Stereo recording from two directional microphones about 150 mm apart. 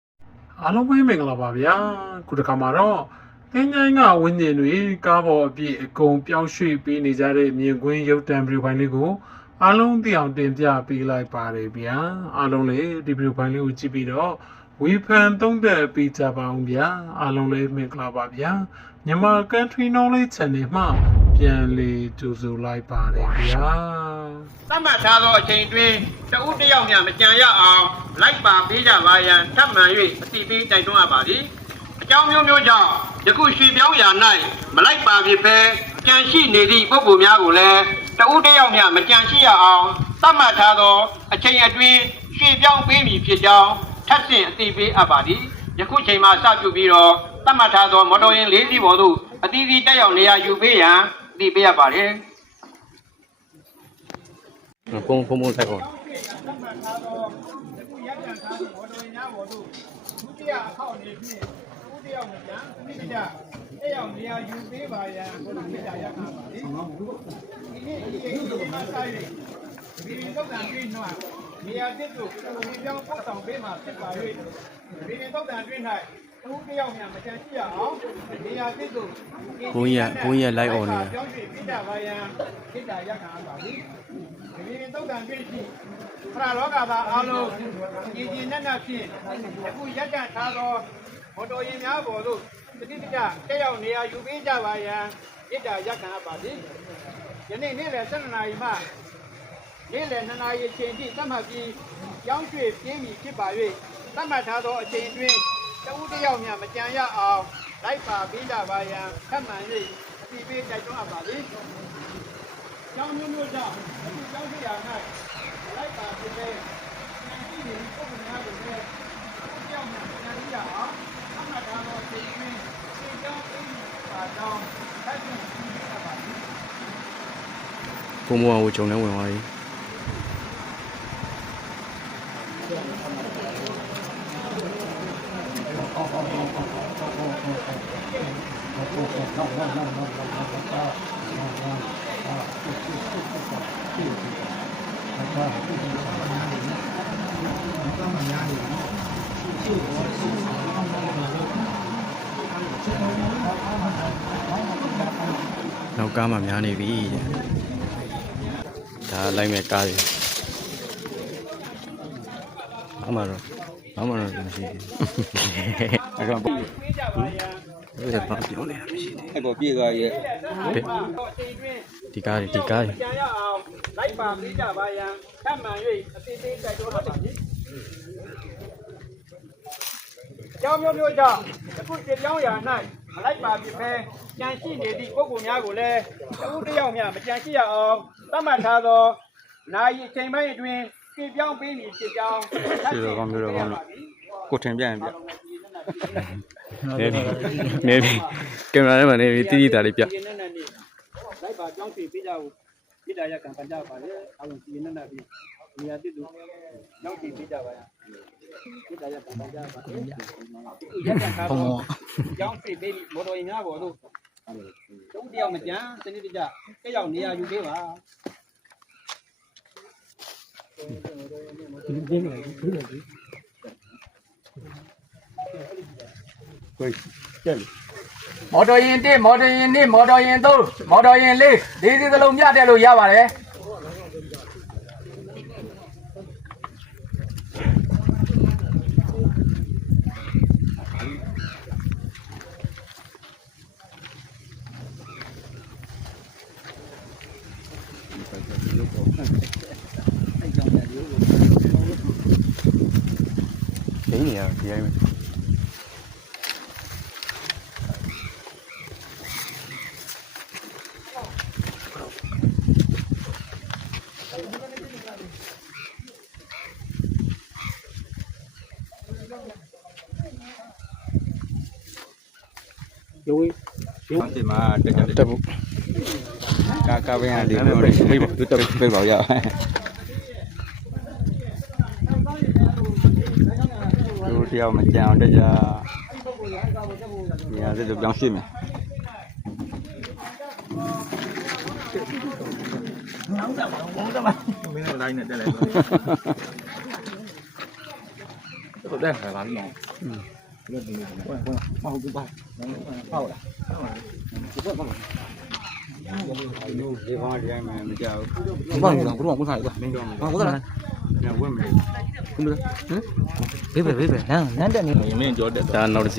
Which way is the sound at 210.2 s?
90° left.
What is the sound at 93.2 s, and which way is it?
Speech, 5° right (ahead or behind).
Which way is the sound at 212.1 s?
15° left (ahead or behind).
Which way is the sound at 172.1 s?
Centre (ahead or behind).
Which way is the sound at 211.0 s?
15° left (ahead or behind).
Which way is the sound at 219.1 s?
35° left (ahead or behind).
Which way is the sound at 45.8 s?
5° right (ahead or behind).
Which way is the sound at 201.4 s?
20° right (ahead or behind).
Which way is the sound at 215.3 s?
5° right (ahead or behind).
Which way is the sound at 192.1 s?
10° right (ahead or behind).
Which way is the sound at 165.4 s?
10° left (ahead or behind).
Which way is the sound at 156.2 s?
Centre (ahead or behind).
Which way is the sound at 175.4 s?
5° right (ahead or behind).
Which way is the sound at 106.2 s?
Centre (ahead or behind).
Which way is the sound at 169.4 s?
55° right (ahead or behind).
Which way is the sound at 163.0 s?
5° right (ahead or behind).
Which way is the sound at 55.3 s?
5° left (ahead or behind).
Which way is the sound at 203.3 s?
5° right (ahead or behind).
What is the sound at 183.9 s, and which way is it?
Speech, 5° right (ahead or behind).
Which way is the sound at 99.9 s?
15° right (ahead or behind).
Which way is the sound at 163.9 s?
5° left (ahead or behind).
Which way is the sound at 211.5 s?
Centre (ahead or behind).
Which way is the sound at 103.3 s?
10° right (ahead or behind).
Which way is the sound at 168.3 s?
Centre (ahead or behind).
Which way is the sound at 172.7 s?
15° right (ahead or behind).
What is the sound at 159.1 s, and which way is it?
Speech, centre (ahead or behind).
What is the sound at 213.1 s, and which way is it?
Speech, centre (ahead or behind).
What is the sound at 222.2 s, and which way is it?
Speech, 15° left (ahead or behind).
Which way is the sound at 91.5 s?
10° right (ahead or behind).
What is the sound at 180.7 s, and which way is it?
Speech, centre (ahead or behind).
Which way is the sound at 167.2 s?
35° right (ahead or behind).